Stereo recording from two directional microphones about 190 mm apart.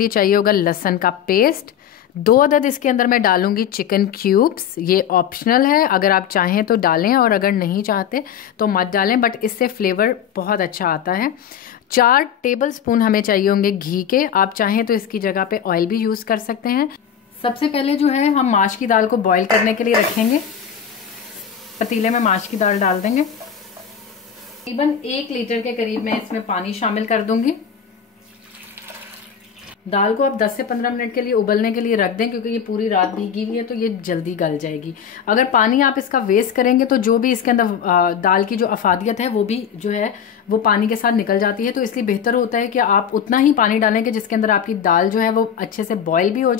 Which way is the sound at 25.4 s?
40° left (ahead or behind).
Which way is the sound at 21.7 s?
40° left (ahead or behind).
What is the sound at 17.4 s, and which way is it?
Speech, 25° left (ahead or behind).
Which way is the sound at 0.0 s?
50° left (ahead or behind).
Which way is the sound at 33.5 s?
45° left (ahead or behind).